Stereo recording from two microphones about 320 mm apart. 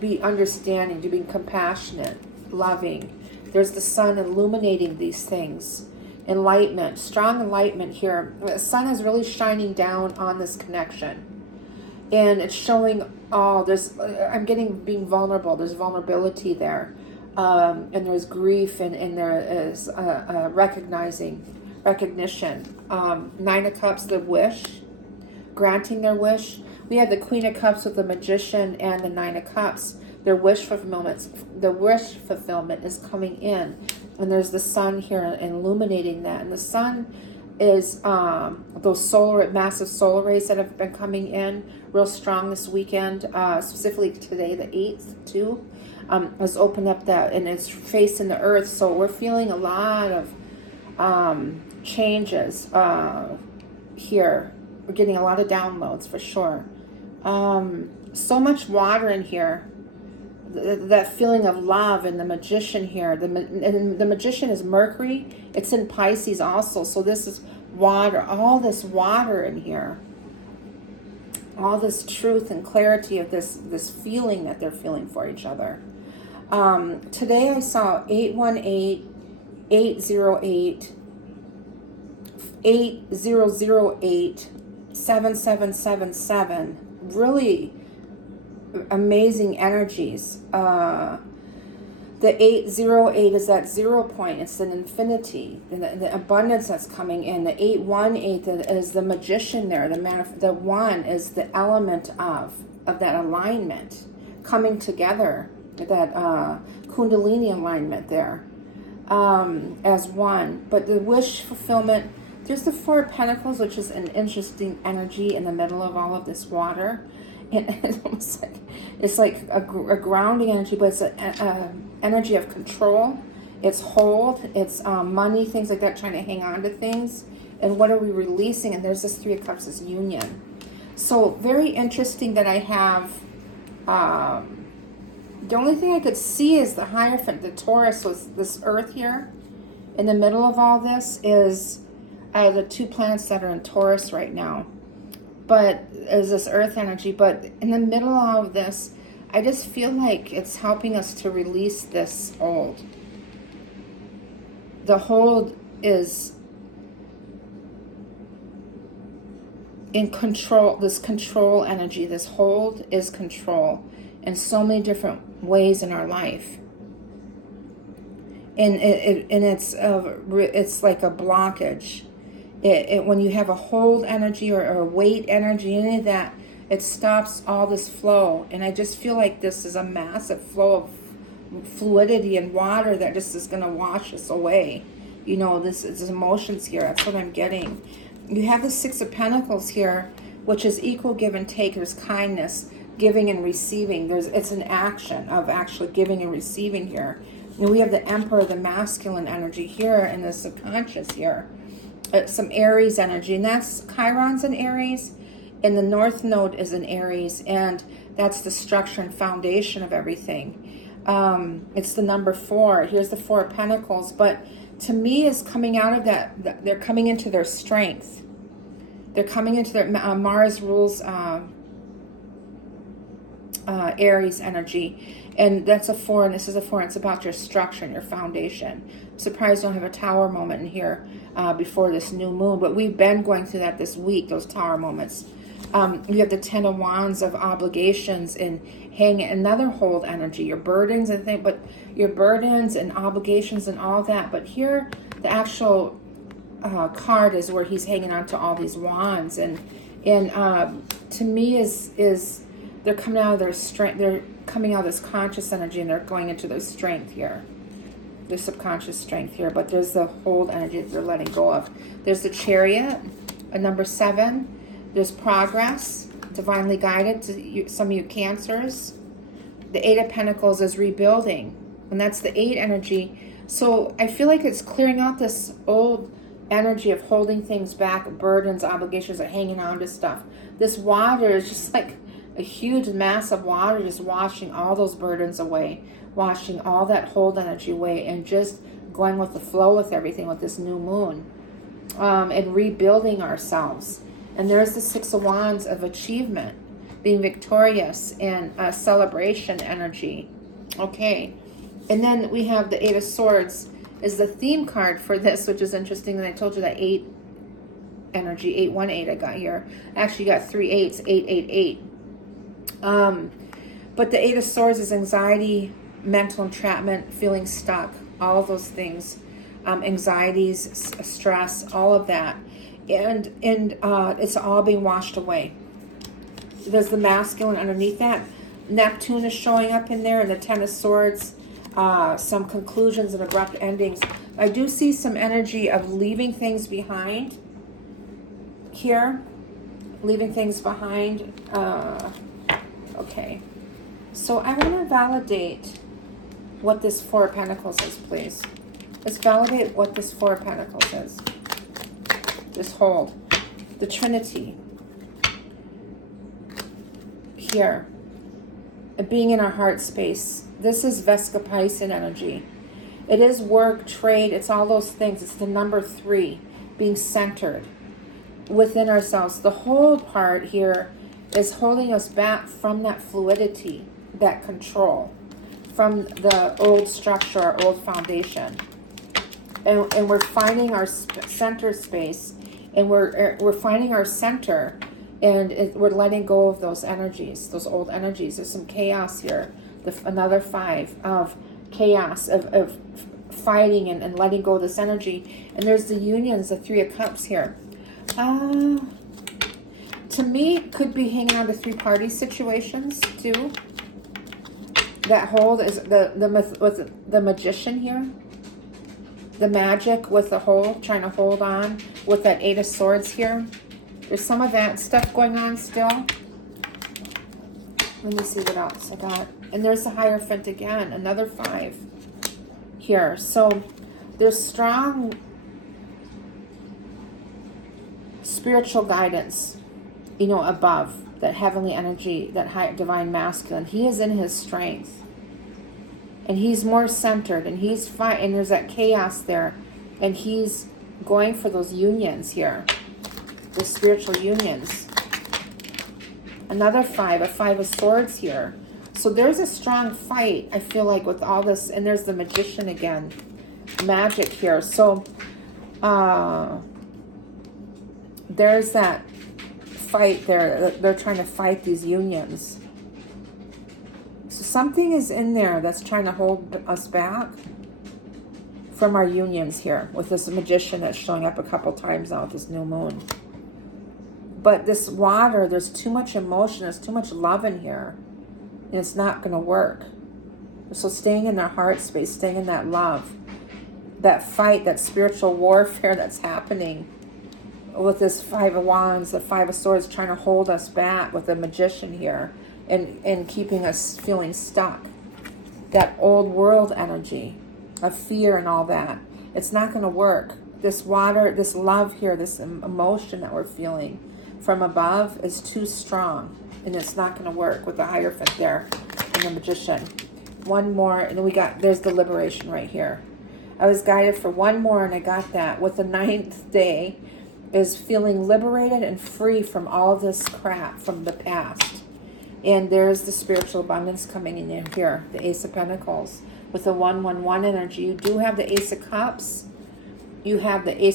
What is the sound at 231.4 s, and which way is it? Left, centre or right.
A woman's voice, right.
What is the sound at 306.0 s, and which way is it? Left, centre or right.
A woman's voice, centre.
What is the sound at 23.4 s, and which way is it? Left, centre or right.
A woman's voice, centre.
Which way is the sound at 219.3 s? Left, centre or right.
Right.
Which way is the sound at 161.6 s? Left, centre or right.
Right.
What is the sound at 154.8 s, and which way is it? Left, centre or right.
A woman's voice, right.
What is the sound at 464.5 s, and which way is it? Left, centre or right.
A woman's voice, centre.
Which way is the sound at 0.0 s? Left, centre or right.
Centre.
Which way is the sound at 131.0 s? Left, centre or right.
Centre.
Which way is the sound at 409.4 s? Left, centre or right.
Centre.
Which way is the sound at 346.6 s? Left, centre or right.
Centre.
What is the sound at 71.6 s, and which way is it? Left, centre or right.
A woman's voice, centre.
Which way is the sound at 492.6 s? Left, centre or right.
Centre.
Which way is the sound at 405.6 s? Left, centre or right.
Centre.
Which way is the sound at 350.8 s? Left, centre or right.
Centre.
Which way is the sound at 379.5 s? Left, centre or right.
Centre.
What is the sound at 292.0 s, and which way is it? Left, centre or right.
Speech, centre.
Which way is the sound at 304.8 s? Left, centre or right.
Centre.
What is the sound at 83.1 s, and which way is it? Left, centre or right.
A woman's voice, centre.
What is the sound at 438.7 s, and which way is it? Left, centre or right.
A woman's voice, centre.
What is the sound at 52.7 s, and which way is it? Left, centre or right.
A woman's voice, centre.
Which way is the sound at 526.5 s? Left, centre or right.
Centre.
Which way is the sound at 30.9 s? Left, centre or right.
Centre.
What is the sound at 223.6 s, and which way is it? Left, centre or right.
A woman's voice, right.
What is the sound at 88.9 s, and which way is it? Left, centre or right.
A woman's voice, centre.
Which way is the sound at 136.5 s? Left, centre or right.
Centre.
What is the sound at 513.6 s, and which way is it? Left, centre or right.
A woman's voice, centre.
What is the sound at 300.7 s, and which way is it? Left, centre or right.
A woman's voice, right.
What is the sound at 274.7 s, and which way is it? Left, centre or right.
A woman's voice, right.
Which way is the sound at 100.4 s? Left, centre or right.
Centre.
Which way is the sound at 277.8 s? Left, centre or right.
Centre.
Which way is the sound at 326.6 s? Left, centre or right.
Centre.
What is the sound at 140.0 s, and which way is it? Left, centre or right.
A woman's voice, right.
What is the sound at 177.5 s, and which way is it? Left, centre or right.
A woman's voice, right.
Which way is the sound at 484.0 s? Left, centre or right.
Centre.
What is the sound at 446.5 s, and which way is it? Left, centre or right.
A woman's voice, centre.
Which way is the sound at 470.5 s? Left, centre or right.
Centre.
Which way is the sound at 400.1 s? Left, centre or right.
Centre.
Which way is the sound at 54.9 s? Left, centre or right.
Centre.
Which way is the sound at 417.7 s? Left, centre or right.
Centre.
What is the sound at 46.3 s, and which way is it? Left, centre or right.
A woman's voice, centre.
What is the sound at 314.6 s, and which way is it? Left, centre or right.
A woman's voice, centre.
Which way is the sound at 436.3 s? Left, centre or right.
Centre.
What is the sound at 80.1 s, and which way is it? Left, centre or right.
A woman's voice, centre.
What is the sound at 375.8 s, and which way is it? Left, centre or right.
A woman's voice, centre.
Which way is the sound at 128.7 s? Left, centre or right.
Right.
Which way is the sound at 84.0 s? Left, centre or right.
Right.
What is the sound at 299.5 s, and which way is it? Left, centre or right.
Speech, right.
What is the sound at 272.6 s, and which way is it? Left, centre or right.
A woman's voice, right.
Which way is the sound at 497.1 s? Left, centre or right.
Right.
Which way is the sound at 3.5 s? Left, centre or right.
Centre.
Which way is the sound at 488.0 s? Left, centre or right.
Centre.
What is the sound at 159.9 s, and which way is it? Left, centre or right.
A woman's voice, right.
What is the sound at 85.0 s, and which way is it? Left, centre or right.
A woman's voice, centre.